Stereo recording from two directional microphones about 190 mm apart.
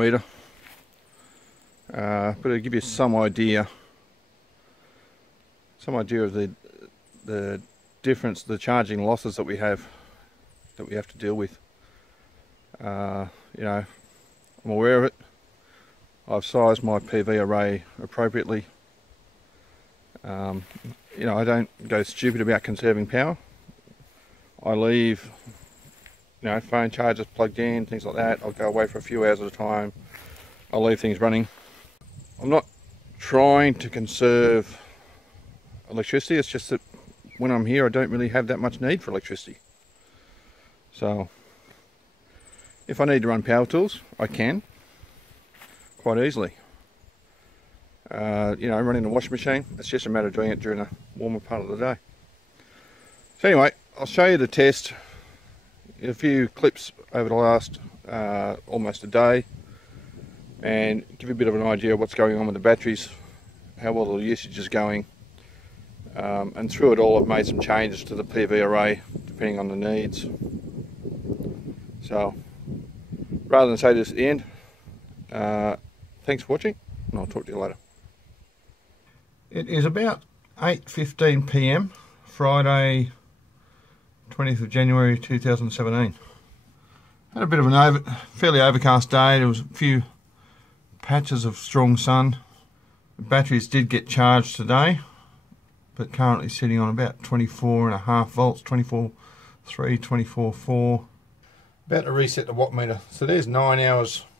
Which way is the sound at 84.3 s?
5° left (ahead or behind).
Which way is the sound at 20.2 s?
Centre (ahead or behind).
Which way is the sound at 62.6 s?
Centre (ahead or behind).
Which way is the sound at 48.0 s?
Centre (ahead or behind).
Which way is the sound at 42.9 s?
Centre (ahead or behind).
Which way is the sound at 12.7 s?
Centre (ahead or behind).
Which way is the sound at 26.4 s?
Centre (ahead or behind).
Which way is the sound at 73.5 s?
Centre (ahead or behind).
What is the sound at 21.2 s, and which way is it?
Speech, centre (ahead or behind).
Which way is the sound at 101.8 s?
30° left (ahead or behind).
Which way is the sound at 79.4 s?
10° left (ahead or behind).